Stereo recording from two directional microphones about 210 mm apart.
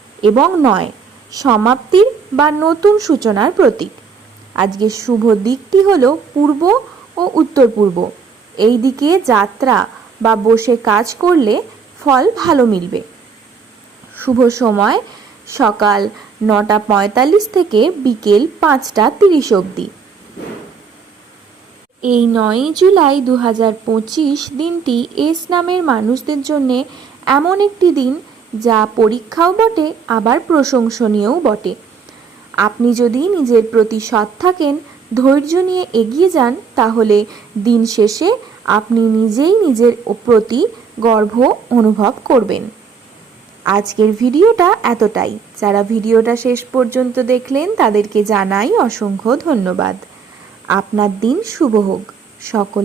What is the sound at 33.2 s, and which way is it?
Speech, 5° left (ahead or behind).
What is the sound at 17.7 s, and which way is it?
Speech, 20° right (ahead or behind).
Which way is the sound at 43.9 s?
20° right (ahead or behind).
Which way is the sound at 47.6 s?
Centre (ahead or behind).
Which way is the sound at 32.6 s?
15° right (ahead or behind).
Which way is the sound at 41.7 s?
5° right (ahead or behind).